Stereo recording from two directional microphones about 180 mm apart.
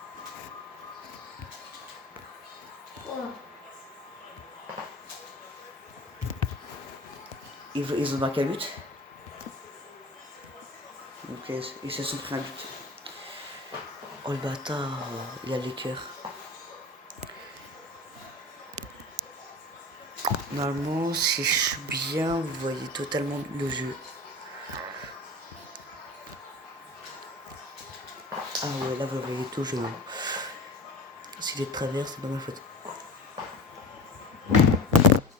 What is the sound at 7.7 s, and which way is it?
Speech, 25° right (ahead or behind).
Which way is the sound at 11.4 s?
30° right (ahead or behind).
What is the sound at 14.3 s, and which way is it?
Speech, 25° right (ahead or behind).